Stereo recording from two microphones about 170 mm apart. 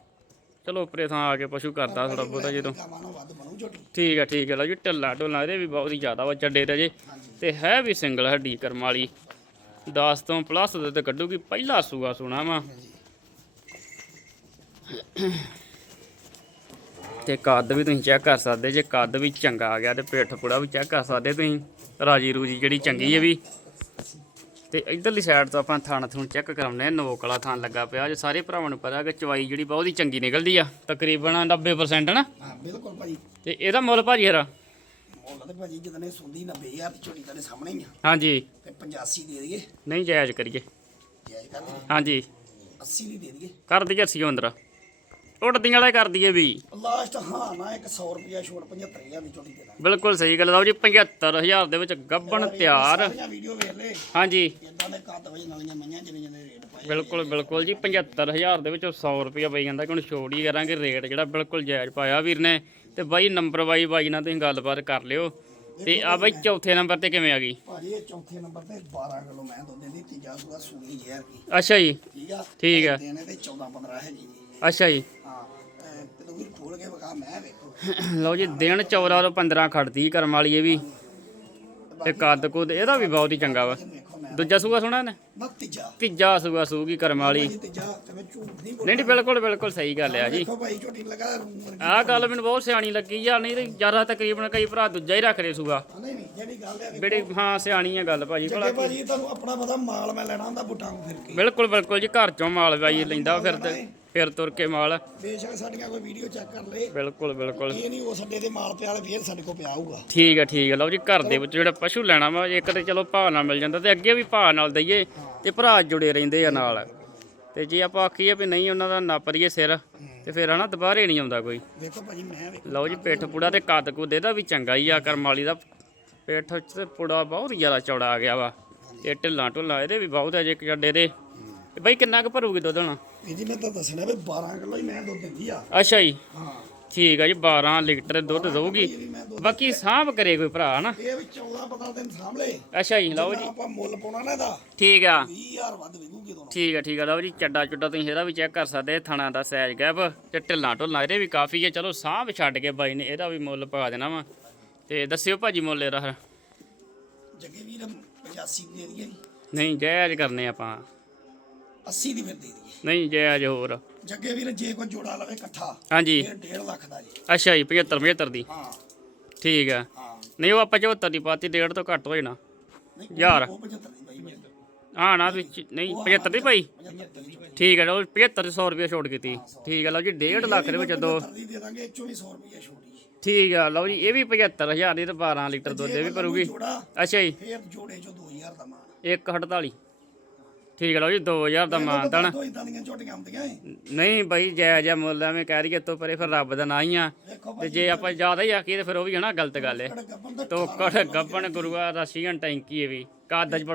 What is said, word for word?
ਚਲੋ ਉੱਪਰੇ ਥਾਂ ਆ ਕੇ ਪਸ਼ੂ ਕਰਦਾ ਥੋੜਾ ਬਹੁਤਾ ਜਦੋਂ ਠੀਕ ਹੈ ਠੀਕ ਹੈ ਲਓ ਜੀ। ਢੱਲਾ ਢੋਲਾ ਇਹਦੇ ਵੀ ਬਹੁਤ ਹੀ ਜ਼ਿਆਦਾ ਵਾ ਚੱਡੇ ਤੇ ਜੇ ਤੇ ਹੈ ਵੀ ਸਿੰਗਲ ਹੱਡੀ ਕਰਮ ਵਾਲੀ ਦਸ ਤੋਂ ਪਲੱਸ ਦੇ ਤੇ ਕੱਢੂਗੀ। ਪਹਿਲਾ ਸੂਆ ਸੁਣਾ ਵਾ ਤੇ ਕੱਦ ਵੀ ਤੁਸੀਂ ਚੈੱਕ ਕਰ ਸਕਦੇ ਜੇ। ਕੱਦ ਵੀ ਚੰਗਾ ਆ ਗਿਆ ਤੇ ਪਿੱਠ ਪੂੜਾ ਵੀ ਚੈੱਕ ਕਰ ਸਕਦੇ ਤੁਸੀਂ। ਰਾਜੀ ਰੂਜੀ ਜਿਹੜੀ ਚੰਗੀ ਹੈ ਵੀ। ਤੇ ਇਧਰਲੀ ਸਾਈਡ ਤੋਂ ਆਪਾਂ ਥਣ ਥਣ ਚੈੱਕ ਕਰਾਉਂਦੇ ਹਾਂ। ਨੋਕ ਵਾਲਾ ਥਣ ਲੱਗਾ ਪਿਆ ਜੇ। ਸਾਰੇ ਭਰਾਵਾਂ ਨੂੰ ਪਤਾ ਕਿ ਚਵਾਈ ਜਿਹੜੀ ਬਹੁਤ ਹੀ ਚੰਗੀ ਨਿਕਲਦੀ ਆ ਤਕਰੀਬਨ ਨੱਬੇ ਪਰਸੈਂਟ ਨਾ। ਹਾਂ ਬਿਲਕੁਲ ਭਾਜੀ। ਤੇ ਇਹਦਾ ਮੁੱਲ ਭਾਜੀ ਹਰਾ ਮੁੱਲ ਤੇ ਭਾਜੀ ਜਦੋਂ ਨੇ ਸੁਣਦੀ ਨੱਬੇ ਹਜ਼ਾਰ ਦੀ ਝੋਟੀ ਤੁਹਾਡੇ ਸਾਹਮਣੇ ਹੀ ਆ। ਹਾਂਜੀ ਤੇ ਪਚਾਸੀ ਦੇ ਦਈਏ। ਨਹੀਂ ਜਾਇਜ਼ ਕਰੀਏ। ਜਾਇਜ਼ ਕਰ ਦਈਏ। ਹਾਂਜੀ ਅੱਸੀ ਦੀ ਦੇ ਦਈਏ। ਕਰ ਦਈਏ ਅੱਸੀ ਅੰਦਰ ਉੱਡਦੀਆਂ ਵਾਲੇ ਕਰ ਦਈਏ ਵੀ ਲਾਸਟ। ਹਾਂ ਨਾ ਇੱਕ ਸੌ ਰੁਪਇਆ ਛੋੜ ਪਝੱਤਰ ਹਜ਼ਾਰ ਦੀ ਝੋਟੀ ਦੇ ਦਾਂਗੇ। ਬਿਲਕੁਲ ਸਹੀ ਗੱਲ ਲਓ ਜੀ। ਪਝੱਤਰ ਹਜ਼ਾਰ ਦੇ ਵਿੱਚ ਗੱਬਣ ਤਿਆਰ। ਵੀਡੀਓ ਵੇਖ ਲੈ। ਹਾਂਜੀ ਇਦਾਂ ਦੇ ਕੱਦ ਵਜ ਨਾਲੀਆਂ ਮਈਆਂ ਜਿੰਨੇ ਜਿੰਨੇ ਰੇਟ ਪਾਏ। ਬਿਲਕੁਲ ਬਿਲਕੁਲ ਜੀ। ਪਝੱਤਰ ਹਜ਼ਾਰ ਦੇ ਵਿੱਚੋਂ ਸੌ ਰੁਪਇਆ ਪਈ ਜਾਂਦਾ ਕਿ ਹੁਣ ਛੋੜ ਹੀ ਕਰਾਂਗੇ। ਰੇਟ ਜਿਹੜਾ ਬਿਲਕੁਲ ਜਾਇਜ਼ ਪਾਇਆ ਵੀਰ ਨੇ। ਤੇ ਬਾਈ ਨੰਬਰ ਵਾਈ ਬਾਈ ਨਾਲ ਤੁਸੀਂ ਗੱਲਬਾਤ ਕਰ ਲਿਓ। ਤੇ ਆ ਬਾਈ ਚੌਥੇ ਨੰਬਰ ਤੇ ਕਿਵੇਂ ਆ ਗਈ ਭਾਜੀ? ਇਹ ਚੌਥੇ ਨੰਬਰ ਤੇ ਬਾਰਾਂ ਕਿਲੋ ਮੈਂ ਦੁੱਧ ਦਿੰਦੀ। ਤੀਜਾ ਸੂਆ ਸੂਣੀ ਜ਼ਹਿਰ ਕੀ। ਅੱਛਾ ਜੀ ਠੀਕ ਆ ਠੀਕ ਆ। ਦੇਣੇ ਤੇ ਚੌਦਾਂ ਪੰਦਰਾਂ ਹੈ ਜੀ। ਅੱਛਾ ਜੀ ਹਾਂ ਤੇ ਵੀ ਖੋਲ ਕੇ ਵਗਾ ਮੈਂ ਵੇਖੋ। ਲਓ ਜੀ ਦਿਨ ਚੌਦਾਂ ਤੋਂ ਪੰਦਰਾਂ ਖੜਦੀ ਕਰਮ ਵਾਲੀ ਇਹ ਵੀ। ਤੇ ਕੱਦ ਕੁੱਦ ਇਹਦਾ ਵੀ ਬਹੁਤ ਹੀ ਚੰਗਾ ਵਾ। ਦੂਜਾ ਸੂਆ ਸੁਣਾ ਨੇ ਤੀਜਾ ਤੀਜਾ ਸੂਆ ਸੂਗੀ ਕਰਮ ਵਾਲੀ। ਨਹੀਂ ਨਹੀਂ ਬਿਲਕੁਲ ਬਿਲਕੁਲ ਸਹੀ ਗੱਲ ਆ ਜੀ। ਆਹ ਗੱਲ ਮੈਨੂੰ ਬਹੁਤ ਸਿਆਣੀ ਲੱਗੀ ਯਾਰ। ਨਹੀਂ ਤੇ ਜ਼ਿਆਦਾ ਤਕਰੀਬਨ ਕਈ ਭਰਾ ਦੂਜਾ ਹੀ ਰੱਖਦੇ ਸੂਆ। ਬੜੀ ਹਾਂ ਸਿਆਣੀ ਆ ਗੱਲ ਭਾਜੀ। ਭਲਾ ਭਾਜੀ ਤੁਹਾਨੂੰ ਆਪਣਾ ਪਤਾ ਮਾਲ ਮੈਂ ਲੈਣਾ ਹੁੰਦਾ ਬੁੱਟਾਂ ਨੂੰ ਫਿਰ ਕੇ। ਬਿਲਕੁਲ ਬਿਲਕੁਲ ਜੀ। ਘਰ ਚੋਂ ਮਾਲ ਬਾਈ ਲੈਂਦਾ ਫਿਰ ਤੇ ਫਿਰ ਤੁਰ ਕੇ ਮਾਲ। ਬੇਸ਼ੱਕ ਸਾਡੀਆਂ ਕੋਈ ਵੀਡੀਓ ਚੈੱਕ ਕਰ ਲੈ। ਬਿਲਕੁਲ ਬਿਲਕੁਲ ਇਹ ਨਹੀਂ ਉਹ ਸਾਡੇ ਦੇ ਮਾਲ ਪਿਆ ਫਿਰ ਸਾਡੇ ਕੋਲ ਪਿਆ ਹੋਊਗਾ। ਠੀਕ ਹੈ ਠੀਕ ਹੈ ਲਓ ਜੀ। ਘਰ ਦੇ ਵਿੱਚ ਜਿਹੜਾ ਪਸ਼ੂ ਲੈਣਾ ਵਾ ਇੱਕ ਤੇ ਚਲੋ ਭਾਅ ਨਾਲ ਮਿਲ ਜਾਂਦਾ ਤੇ ਅੱਗੇ ਵੀ ਭਾਅ ਨਾਲ ਦਈਏ ਤੇ ਭਰਾ ਜੁੜੇ ਰਹਿੰਦੇ ਆ ਨਾਲ। ਤੇ ਜੇ ਆਪਾਂ ਆਖੀਏ ਵੀ ਨਹੀਂ ਉਹਨਾਂ ਦਾ ਨੱਪ ਦਈਏ ਸਿਰ ਤੇ ਫਿਰ ਹਨਾ ਦੁਬਾਰੇ ਨਹੀਂ ਆਉਂਦਾ ਕੋਈ। ਵੇਖੋ ਭਾਜੀ ਮੈਂ ਲਓ ਜੀ ਪਿੱਠ ਪੂੜਾ ਤੇ ਕੱਦ ਕੁੱਦ ਇਹਦਾ ਵੀ ਚੰਗਾ ਹੀ ਆ ਕਰਮ ਵਾਲੀ ਦਾ। ਪਿੱਠ ਤੇ ਪੂੜਾ ਬਹੁਤ ਜ਼ਿਆਦਾ ਚੌੜਾ ਆ ਗਿਆ ਵਾ। ਤੇ ਢਿੱਲਾਂ ਢੁੱਲਾਂ ਇਹਦੇ ਵੀ ਬਹੁਤ ਹੈ ਜੇ ਇੱਕ ਚੱਡੇ ਦੇ। ਬਾਈ ਕਿੰਨਾ ਕੁ ਭਰੂਗੀ ਦੁੱਧ ਹੁਣ? ਇਹ ਜੀ ਮੈਂ ਤਾਂ ਦੱਸਣਾ ਵੀ ਬਾਰਾਂ ਕਿਲੋ ਹੀ ਮੈਂ ਦੁੱਧ ਦਿੰਦੀ ਆ। ਅੱਛਾ ਜੀ ਹਾਂ ਠੀਕ ਆ ਜੀ। ਬਾਰਾਂ ਲੀਟਰ ਦੁੱਧ ਦਊਗੀ। ਬਾਕੀ ਸਾਂਭ ਕਰੇ ਕੋਈ ਭਰਾ ਹਨਾ। ਇਹ ਵੀ ਚੌਦਾਂ ਪੰਦਰਾਂ ਦਿਨ ਸਾਂਭ ਲੈ। ਅੱਛਾ ਜੀ ਲਓ ਜੀ ਆਪਾਂ ਮੁੱਲ ਪਾਉਣਾ ਨਾ ਇਹਦਾ। ਠੀਕ ਆ ਵੀਹ ਹਜ਼ਾਰ ਵੱਧ ਵਿਕੂਗੀ ਦੋਨੋਂ। ਠੀਕ ਆ ਠੀਕ ਆ ਲਓ ਜੀ। ਚੱਡਾ ਚੁੱਡਾ ਤੁਸੀਂ ਇਹਦਾ ਵੀ ਚੈੱਕ ਕਰ ਸਕਦੇ। ਥਣਾ ਦਾ ਸਾਈਜ਼ ਗੈਪ ਤੇ ਢਿੱਲਾਂ ਢੁੱਲਾਂ ਇਹਦੇ ਵੀ ਕਾਫੀ ਹੈ। ਚਲੋ ਸਾਂਭ ਛੱਡ ਕੇ ਬਾਈ ਨੇ ਇਹਦਾ ਵੀ ਮੁੱਲ ਪਾ ਦੇਣਾ ਵਾ। ਤੇ ਦੱਸਿਓ ਭਾਜੀ ਮੁੱਲ ਇਹਦਾ। ਜੱਗੇ ਵੀਰ ਪਚਾਸੀ ਦੇ ਦਈਏ। ਨਹੀਂ ਜਾਇਜ਼ ਕਰਨੇ ਆਪਾਂ ਅੱਸੀ ਦੀ ਫਿਰ ਦੇ ਦਈਏ। ਨਹੀਂ ਜਾਇਜ਼ ਹੋਰ ਜੱਗੇ ਵੀਰ ਜੇ ਕੋਈ ਜੋੜਾ ਲਵੇ ਇਕੱਠਾ ਹਾਂਜੀ ਫਿਰ ਡੇਢ ਲੱਖ ਦਾ ਜੀ। ਅੱਛਾ ਜੀ ਪਝੱਤਰ ਪਝੱਤਰ ਦੀ। ਹਾਂ ਠੀਕ ਆ। ਹਾਂ ਨਹੀਂ ਉਹ ਆਪਾਂ ਚੌਹੱਤਰ ਦੀ ਪਾਤੀ ਡੇਢ ਤੋਂ ਘੱਟ ਹੋਏ ਨਾ ਯਾਰ। ਹਾਂ ਨਾ ਵਿੱਚ ਨਹੀਂ ਪਝੱਤਰ ਦੀ ਭਾਈ। ਠੀਕ ਹੈ ਉਹ ਪਝੱਤਰ ਸੌ ਰੁਪਇਆ ਛੋਟ ਕੀਤੀ। ਠੀਕ ਹੈ ਲਓ ਜੀ ਡੇਢ ਲੱਖ ਦੇ ਵਿੱਚ ਦੋ। ਠੀਕ ਆ ਲਓ ਜੀ ਇਹ ਵੀ ਪਝੱਤਰ ਹਜ਼ਾਰ ਦੀ ਤੇ ਬਾਰਾਂ ਲੀਟਰ ਦੁੱਧ ਵੀ ਭਰੂਗੀ। ਅੱਛਾ ਜੀ ਇੱਕ ਅਠਤਾਲੀ। ਠੀਕ ਹੈ ਲਓ ਜੀ ਦੋ ਹਜ਼ਾਰ ਦਾ ਮਾਨਤਾਨ। ਨਹੀਂ ਬਾਈ ਜਾਇਜ਼ ਆ ਮੁੱਲ ਐਵੇਂ ਕਹਿ ਰਹੀਏ ਤੋਂ ਪਰੇ ਫਿਰ ਰੱਬ ਦਾ ਨਾਂ ਹੀ ਆ। ਤੇ ਜੇ ਆਪਾਂ ਜ਼ਿਆਦਾ ਹੀ ਆਖੀਏ ਤੇ ਫਿਰ ਉਹ ਵੀ ਹੈ ਨਾ ਗਲਤ ਗੱਲ ਹੈ। ਤੋਕੜ ਗੱਬਣ ਗੁਰੂਆ ਰਸ਼ੀਅਨ ਟੈਂਕੀ ਇਹ ਵੀ ਕੱਦ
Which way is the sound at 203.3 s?
10° left (ahead or behind).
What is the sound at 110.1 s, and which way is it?
Speech, 10° left (ahead or behind).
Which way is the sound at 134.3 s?
25° right (ahead or behind).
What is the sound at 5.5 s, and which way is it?
Speech, 10° right (ahead or behind).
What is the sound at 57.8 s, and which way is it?
Speech, 10° right (ahead or behind).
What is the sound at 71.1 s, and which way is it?
A man's voice, 5° right (ahead or behind).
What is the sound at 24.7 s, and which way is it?
Speech, 15° left (ahead or behind).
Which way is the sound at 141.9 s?
30° left (ahead or behind).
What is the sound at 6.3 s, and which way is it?
Speech, 10° left (ahead or behind).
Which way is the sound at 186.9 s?
15° left (ahead or behind).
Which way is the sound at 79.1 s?
15° left (ahead or behind).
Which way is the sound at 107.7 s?
35° left (ahead or behind).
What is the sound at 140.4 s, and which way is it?
Speech, 10° left (ahead or behind).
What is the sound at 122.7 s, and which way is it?
A man's voice, 10° left (ahead or behind).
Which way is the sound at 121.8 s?
35° left (ahead or behind).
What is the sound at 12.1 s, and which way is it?
Speech, 10° right (ahead or behind).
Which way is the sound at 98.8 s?
55° left (ahead or behind).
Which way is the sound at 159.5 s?
10° left (ahead or behind).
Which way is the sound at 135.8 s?
10° left (ahead or behind).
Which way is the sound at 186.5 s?
10° right (ahead or behind).